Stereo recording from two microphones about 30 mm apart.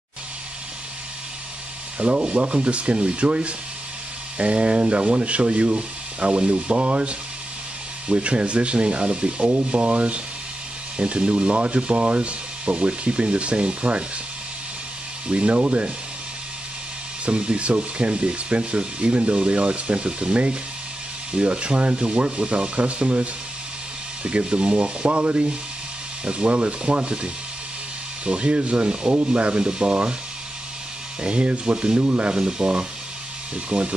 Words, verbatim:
Hello, welcome to Skin Rejoice, and I want to show you our new bars. We're transitioning out of the old bars into new larger bars, but we're keeping the same price. We know that some of these soaps can be expensive, even though they are expensive to make. We are trying to work with our customers to give them more quality as well as quantity. So here's an old lavender bar, and here's what the new lavender bar is going to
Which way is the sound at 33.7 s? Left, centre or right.
Right.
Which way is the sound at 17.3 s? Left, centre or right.
Right.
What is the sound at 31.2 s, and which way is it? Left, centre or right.
Speech, right.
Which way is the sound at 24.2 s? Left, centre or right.
Right.